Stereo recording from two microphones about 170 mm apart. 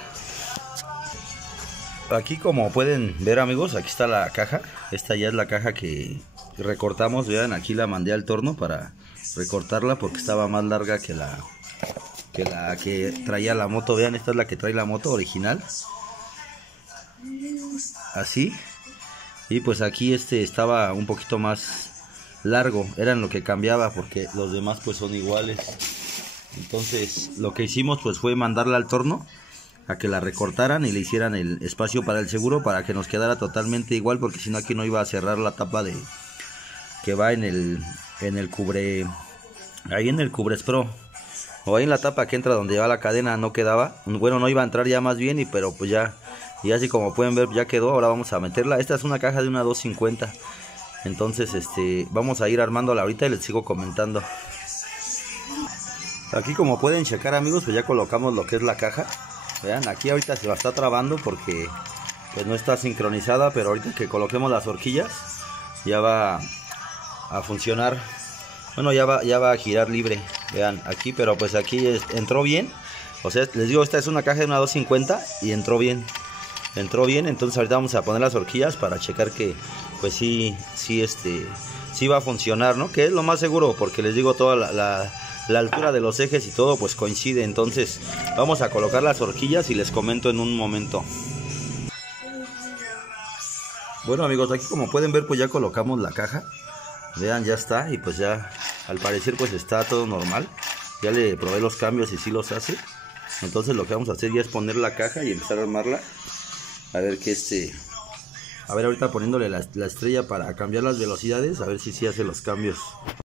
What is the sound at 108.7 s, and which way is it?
Speech, 10° right (ahead or behind).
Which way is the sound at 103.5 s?
10° right (ahead or behind).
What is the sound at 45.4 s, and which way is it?
Speech, centre (ahead or behind).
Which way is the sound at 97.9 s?
5° right (ahead or behind).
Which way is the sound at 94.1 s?
10° right (ahead or behind).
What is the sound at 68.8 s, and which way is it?
Speech, 5° right (ahead or behind).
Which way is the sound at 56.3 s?
15° right (ahead or behind).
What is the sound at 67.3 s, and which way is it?
Speech, centre (ahead or behind).